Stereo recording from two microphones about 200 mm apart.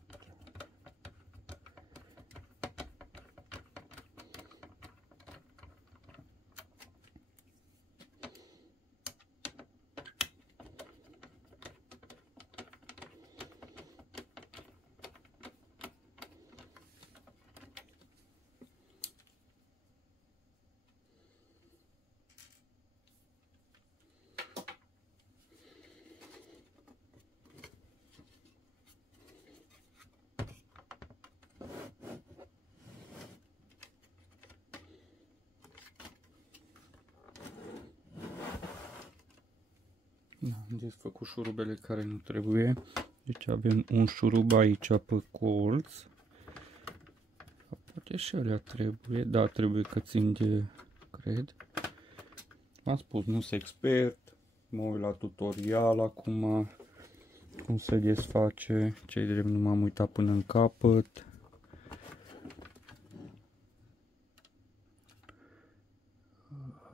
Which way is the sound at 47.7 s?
30° right (ahead or behind).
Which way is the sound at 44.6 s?
40° right (ahead or behind).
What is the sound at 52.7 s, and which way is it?
Speech, 30° right (ahead or behind).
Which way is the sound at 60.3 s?
30° left (ahead or behind).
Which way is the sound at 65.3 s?
5° right (ahead or behind).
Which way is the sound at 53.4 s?
10° left (ahead or behind).